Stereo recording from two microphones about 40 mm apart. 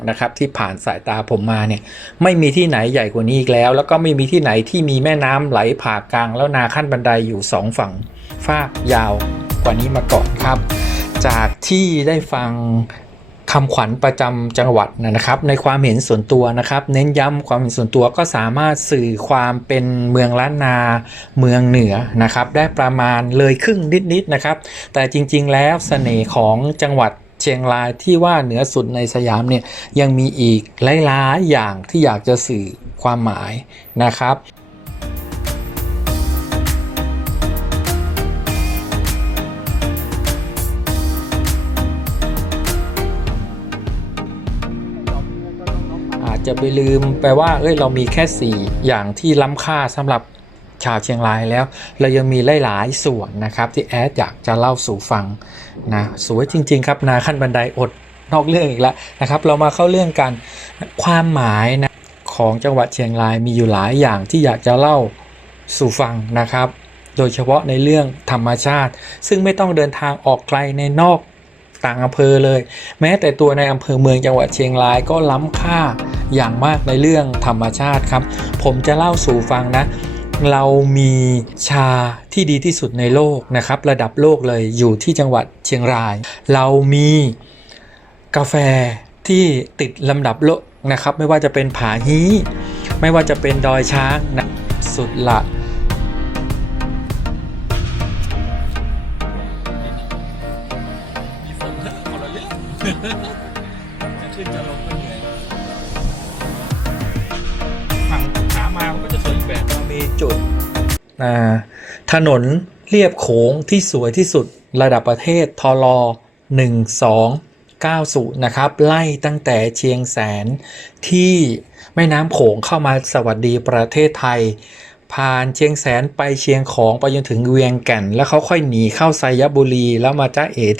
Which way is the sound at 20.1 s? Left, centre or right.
Right.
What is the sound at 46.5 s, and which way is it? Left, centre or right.
Speech, centre.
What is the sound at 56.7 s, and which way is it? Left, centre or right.
Speech, centre.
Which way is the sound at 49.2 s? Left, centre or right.
Centre.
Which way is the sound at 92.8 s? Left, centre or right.
Centre.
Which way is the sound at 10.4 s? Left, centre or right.
Centre.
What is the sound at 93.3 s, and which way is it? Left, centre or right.
Speech, centre.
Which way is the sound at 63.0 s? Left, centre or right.
Right.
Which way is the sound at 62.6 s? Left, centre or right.
Right.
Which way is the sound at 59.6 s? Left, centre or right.
Centre.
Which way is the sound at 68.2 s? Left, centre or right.
Right.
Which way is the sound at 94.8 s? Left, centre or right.
Left.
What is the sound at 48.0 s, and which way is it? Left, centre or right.
Speech, centre.